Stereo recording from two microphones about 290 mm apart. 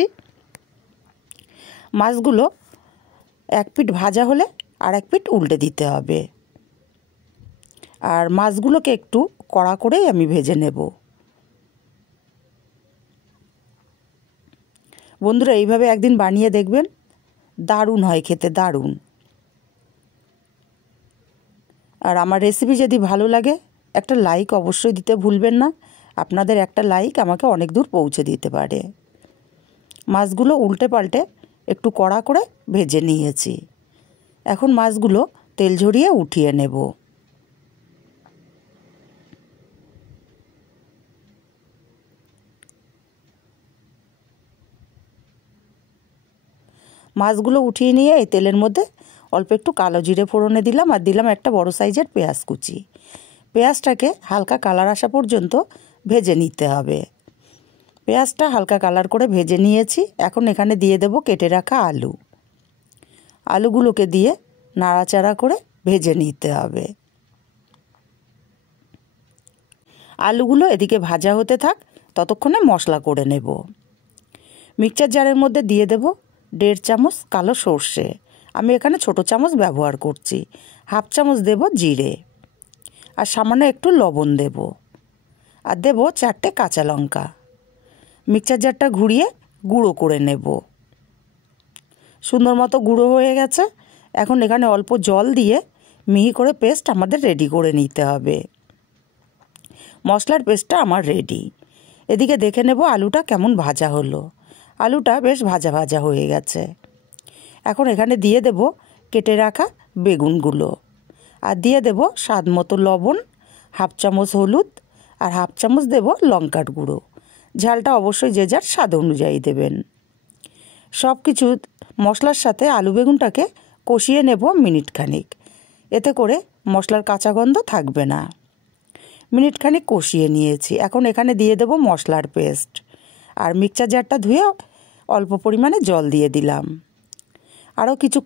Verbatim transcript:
মাছগুলো এক পিঠ ভাজা হলে আর এক পিঠ উল্টে দিতে হবে। আর মাছগুলোকে একটু কড়া করেই আমি ভেজে নেব। বন্ধুরা, এইভাবে একদিন বানিয়ে দেখবেন, দারুণ হয় খেতে, দারুণ। আর আমার রেসিপি যদি ভালো লাগে একটা লাইক অবশ্যই দিতে ভুলবেন না। আপনাদের একটা লাইক আমাকে অনেক দূর পৌঁছে দিতে পারে। মাছগুলো উল্টে পাল্টে একটু কড়া করে ভেজে নিয়েছি। এখন মাছগুলো তেল ঝরিয়ে উঠিয়ে নেব। মাছগুলো উঠিয়ে নিয়ে এই তেলের মধ্যে অল্প একটু কালো জিরে ফোড়নে দিলাম আর দিলাম একটা বড় সাইজের পেঁয়াজ কুচি। পেঁয়াজটাকে হালকা কালার আসা পর্যন্ত ভেজে নিতে হবে। পেঁয়াজটা হালকা কালার করে ভেজে নিয়েছি। এখন এখানে দিয়ে দেব কেটে রাখা আলু। আলুগুলোকে দিয়ে নাড়াচাড়া করে ভেজে নিতে হবে। আলুগুলো এদিকে ভাজা হতে থাক, ততক্ষণে মশলা করে নেব। মিক্সচার জারের মধ্যে দিয়ে দেব দেড় চামচ কালো সর্ষে। আমি এখানে ছোট চামচ ব্যবহার করছি। হাফ চামচ দেব জিরে আর সামান্য একটু লবণ দেব আর দেব চারটে কাঁচা লঙ্কা। মিক্সচার জারটা ঘুরিয়ে গুঁড়ো করে নেব। সুন্দর মতো গুঁড়ো হয়ে গেছে। এখন এখানে অল্প জল দিয়ে মিহি করে পেস্ট আমাদের রেডি করে নিতে হবে। মশলার পেস্টটা আমার রেডি। এদিকে দেখে নেব আলুটা কেমন ভাজা হলো। আলুটা বেশ ভাজা ভাজা হয়ে গেছে। এখন এখানে দিয়ে দেব কেটে রাখা বেগুনগুলো আর দিয়ে দেব স্বাদ মতো লবণ, হাফ চামচ হলুদ আর হাফ চামচ দেব লঙ্কার গুঁড়ো। ঝালটা অবশ্যই যে যার স্বাদ অনুযায়ী দেবেন। সব কিছু মশলার সাথে আলু বেগুনটাকে কষিয়ে নেব মিনিট খানিক। এতে করে মশলার কাঁচা গন্ধ থাকবে না। মিনিট খানিক কষিয়ে নিয়েছি। এখন এখানে দিয়ে দেব মশলার পেস্ট আর মিক্সচার জারটা ধুয়ে অল্প পরিমাণে জল দিয়ে দিলাম। আরও কিছু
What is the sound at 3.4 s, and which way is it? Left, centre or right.
Speech, left.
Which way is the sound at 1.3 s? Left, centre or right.
Left.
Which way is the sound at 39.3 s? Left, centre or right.
Left.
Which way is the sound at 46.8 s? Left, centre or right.
Left.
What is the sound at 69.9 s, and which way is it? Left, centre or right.
Speech, left.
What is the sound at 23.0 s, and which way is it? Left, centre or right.
A woman's voice, left.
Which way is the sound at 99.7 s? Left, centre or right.
Left.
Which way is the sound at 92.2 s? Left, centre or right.
Left.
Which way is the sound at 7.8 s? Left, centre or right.
Left.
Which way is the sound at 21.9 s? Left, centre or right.
Left.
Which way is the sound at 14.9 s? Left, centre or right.
Left.